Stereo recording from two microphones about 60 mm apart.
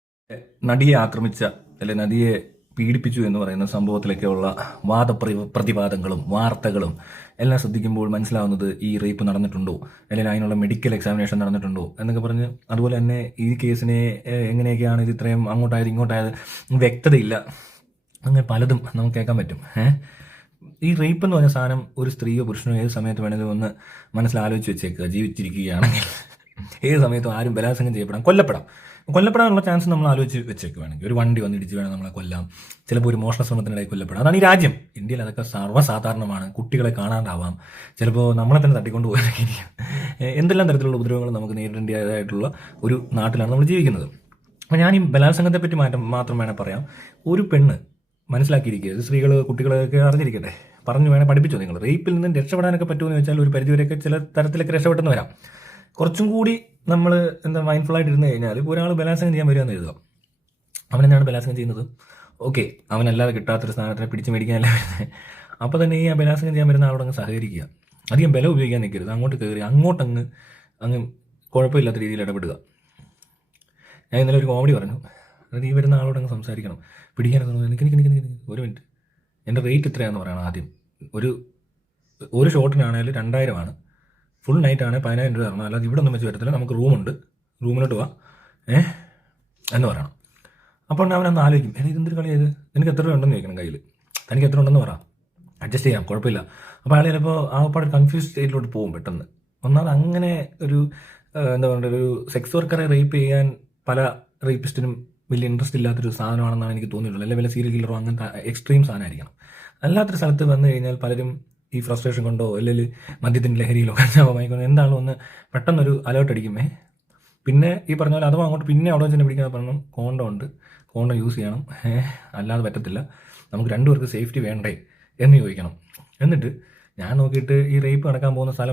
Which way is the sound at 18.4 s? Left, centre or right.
Right.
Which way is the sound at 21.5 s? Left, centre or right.
Right.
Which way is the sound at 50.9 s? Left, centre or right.
Right.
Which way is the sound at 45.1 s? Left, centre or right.
Right.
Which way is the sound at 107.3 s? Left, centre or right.
Right.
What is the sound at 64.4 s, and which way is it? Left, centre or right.
Speech, right.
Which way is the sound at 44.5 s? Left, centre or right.
Right.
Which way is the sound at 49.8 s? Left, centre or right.
Right.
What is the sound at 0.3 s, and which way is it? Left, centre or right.
Speech, right.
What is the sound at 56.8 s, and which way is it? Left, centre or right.
Speech, right.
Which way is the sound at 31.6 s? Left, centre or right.
Right.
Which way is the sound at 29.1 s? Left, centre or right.
Right.